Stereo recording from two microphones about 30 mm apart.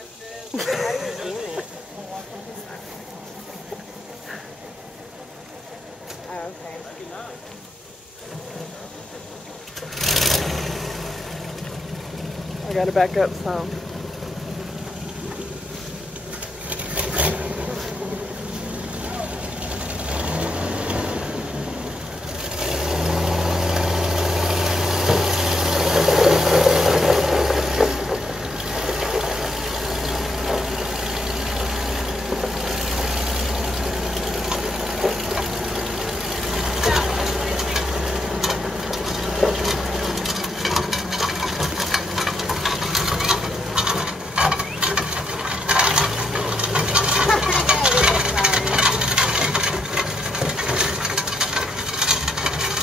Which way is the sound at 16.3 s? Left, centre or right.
Right.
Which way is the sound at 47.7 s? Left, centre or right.
Right.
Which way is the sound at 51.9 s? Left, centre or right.
Right.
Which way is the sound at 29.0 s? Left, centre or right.
Centre.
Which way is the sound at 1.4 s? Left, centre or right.
Right.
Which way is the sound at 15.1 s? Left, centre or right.
Right.